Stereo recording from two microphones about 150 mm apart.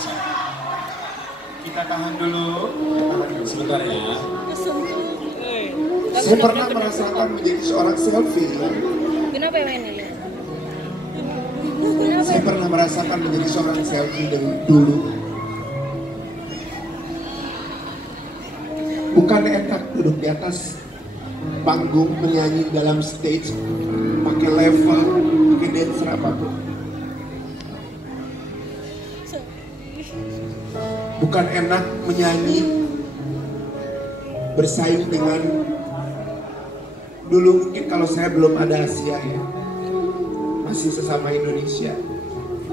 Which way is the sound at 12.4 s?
30° left (ahead or behind).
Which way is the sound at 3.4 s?
35° left (ahead or behind).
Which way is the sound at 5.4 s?
50° left (ahead or behind).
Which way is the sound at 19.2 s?
25° left (ahead or behind).